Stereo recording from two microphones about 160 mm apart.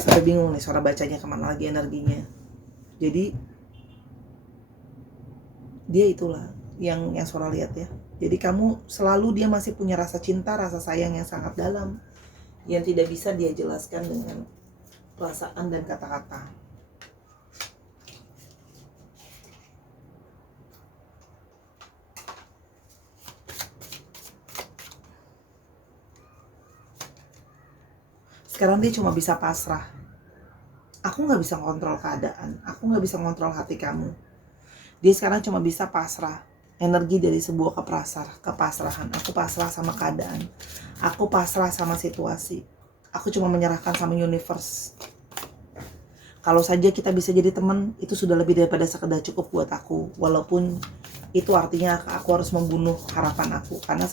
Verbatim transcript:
Saya bingung nih suara bacanya kemana lagi energinya. Jadi dia itulah yang yang suara lihat ya. Jadi kamu selalu dia masih punya rasa cinta, rasa sayang yang sangat dalam, yang tidak bisa dia jelaskan dengan perasaan dan kata-kata. Sekarang dia cuma bisa pasrah. Aku gak bisa ngontrol keadaan. Aku gak bisa ngontrol hati kamu. Dia sekarang cuma bisa pasrah. Energi dari sebuah kepasrah, kepasrahan. Aku pasrah sama keadaan. Aku pasrah sama situasi. Aku cuma menyerahkan sama universe. Kalau saja kita bisa jadi teman, itu sudah lebih daripada sekedar cukup buat aku. Walaupun itu artinya aku harus membunuh harapan aku. Karena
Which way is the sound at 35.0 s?
35° right (ahead or behind).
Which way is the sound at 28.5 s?
60° right (ahead or behind).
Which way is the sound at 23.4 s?
35° right (ahead or behind).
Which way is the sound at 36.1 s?
40° right (ahead or behind).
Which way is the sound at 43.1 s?
60° right (ahead or behind).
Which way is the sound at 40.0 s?
55° right (ahead or behind).